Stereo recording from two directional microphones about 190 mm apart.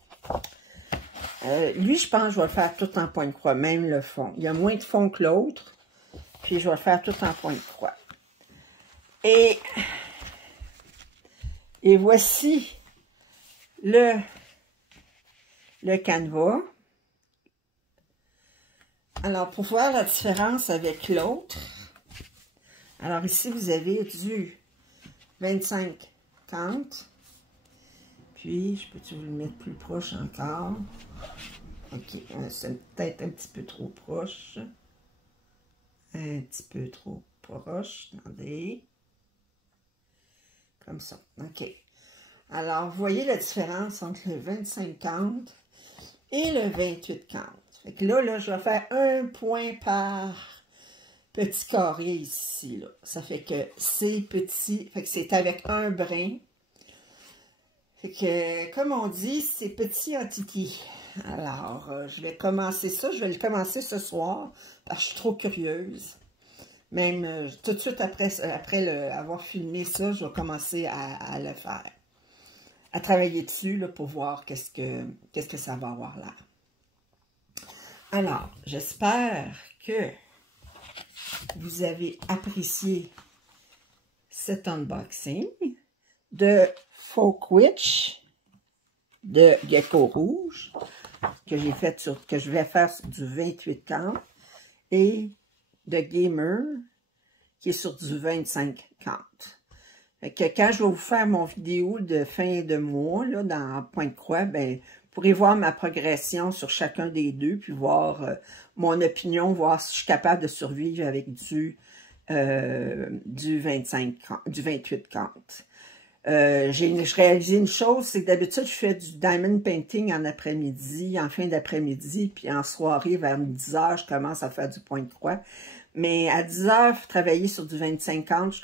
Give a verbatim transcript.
Euh, lui, je pense que je vais le faire tout en point de croix, même le fond. Il y a moins de fond que l'autre. Puis je vais le faire tout en point de croix. Et, et voici le, le canevas. Alors, pour voir la différence avec l'autre, alors ici, vous avez du vingt-cinq trente. Puis, je peux-tu vous le mettre plus proche encore? OK, c'est peut-être un petit peu trop proche. Un petit peu trop proche. Attendez. Comme ça. OK. Alors, vous voyez la différence entre le vingt-cinq quarante et le vingt-huit quarante. Fait que là, là, je vais faire un point par petit carré ici, là. Ça fait que c'est petit. Fait que c'est avec un brin. Fait que, comme on dit, c'est petit en titi. Alors, euh, je vais commencer ça. Je vais le commencer ce soir, parce que je suis trop curieuse. Même euh, tout de suite après, après le, avoir filmé ça, je vais commencer à, à le faire. À travailler dessus, là, pour voir qu'est-ce que, qu'est-ce que ça va avoir là. Alors, j'espère que vous avez apprécié cet unboxing de Folk Witch de Gecko Rouge que j'ai fait sur, que je vais faire sur du vingt-huit quarante et de Gamer qui est sur du vingt-cinq quarante. Fait que quand je vais vous faire mon vidéo de fin de mois là dans Point de Croix, ben vous pourrez voir ma progression sur chacun des deux puis voir euh, mon opinion, voir si je suis capable de survivre avec du euh, du vingt-cinq du vingt-huit quarante. Euh, j'ai réalisé une chose, c'est que d'habitude, je fais du diamond painting en après-midi, en fin d'après-midi, puis en soirée, vers dix heures, je commence à faire du point de croix. Mais à dix heures, travailler sur du vingt-cinq quarante, je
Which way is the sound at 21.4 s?
25° right (ahead or behind).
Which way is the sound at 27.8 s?
15° right (ahead or behind).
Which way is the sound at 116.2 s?
15° right (ahead or behind).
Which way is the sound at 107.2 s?
15° right (ahead or behind).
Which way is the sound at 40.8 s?
15° right (ahead or behind).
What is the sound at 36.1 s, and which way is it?
Speech, 10° right (ahead or behind).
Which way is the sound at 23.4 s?
15° right (ahead or behind).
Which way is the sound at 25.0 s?
20° right (ahead or behind).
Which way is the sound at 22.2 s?
10° right (ahead or behind).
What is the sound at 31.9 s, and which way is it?
Speech, 20° right (ahead or behind).